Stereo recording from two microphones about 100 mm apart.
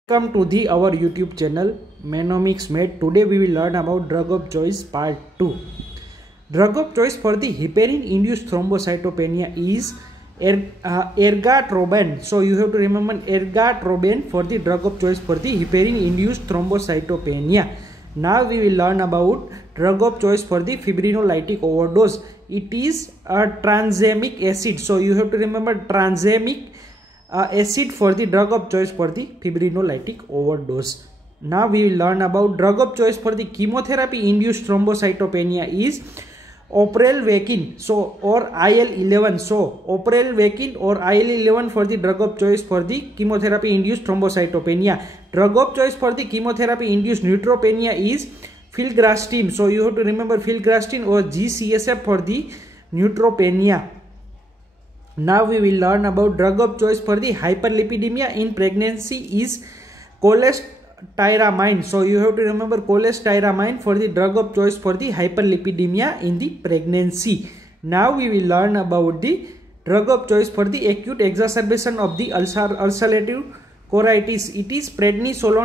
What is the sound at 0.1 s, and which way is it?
Speech, 45° right (ahead or behind).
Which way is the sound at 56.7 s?
25° right (ahead or behind).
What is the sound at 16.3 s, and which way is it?
Speech, 30° right (ahead or behind).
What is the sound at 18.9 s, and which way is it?
Speech, 30° right (ahead or behind).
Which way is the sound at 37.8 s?
30° right (ahead or behind).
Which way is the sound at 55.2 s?
30° right (ahead or behind).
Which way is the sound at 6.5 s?
35° right (ahead or behind).